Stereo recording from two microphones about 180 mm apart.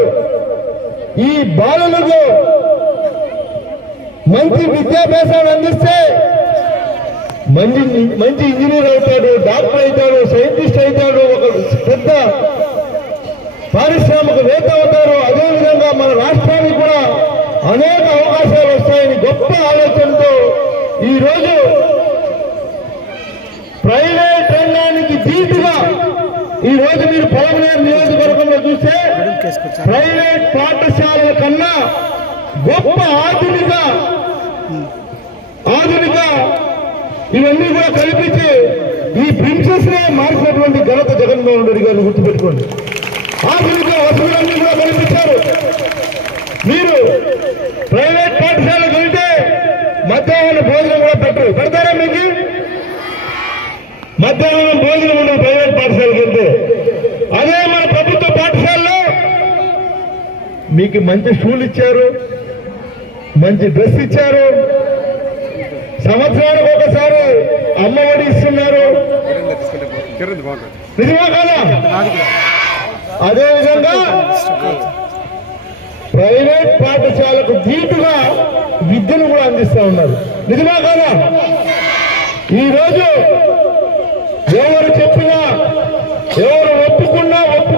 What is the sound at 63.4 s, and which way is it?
A man's voice, 45° left (ahead or behind).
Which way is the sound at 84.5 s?
55° left (ahead or behind).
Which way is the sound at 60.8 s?
45° left (ahead or behind).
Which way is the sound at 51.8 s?
45° left (ahead or behind).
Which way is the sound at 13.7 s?
50° left (ahead or behind).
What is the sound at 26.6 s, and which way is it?
A man's voice, 55° left (ahead or behind).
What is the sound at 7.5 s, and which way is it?
A man's voice, 55° left (ahead or behind).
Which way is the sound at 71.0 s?
50° left (ahead or behind).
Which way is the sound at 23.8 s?
55° left (ahead or behind).